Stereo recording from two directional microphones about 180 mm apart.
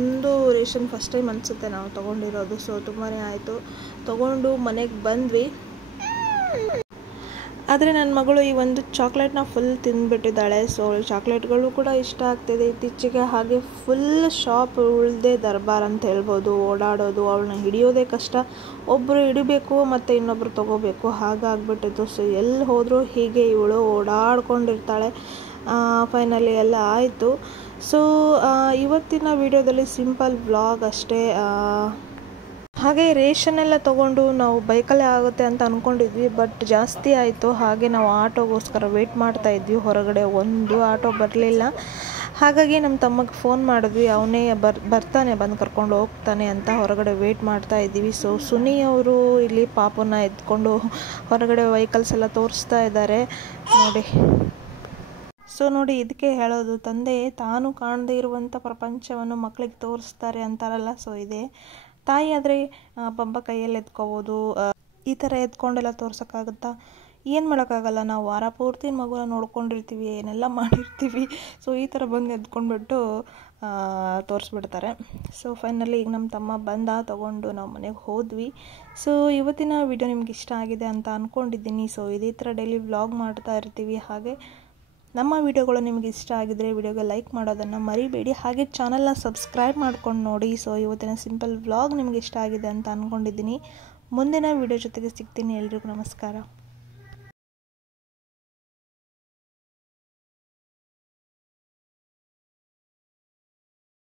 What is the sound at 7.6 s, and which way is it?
A woman's voice, 40° right (ahead or behind).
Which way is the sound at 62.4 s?
35° right (ahead or behind).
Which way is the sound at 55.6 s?
35° right (ahead or behind).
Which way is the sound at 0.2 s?
20° right (ahead or behind).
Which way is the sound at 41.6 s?
50° right (ahead or behind).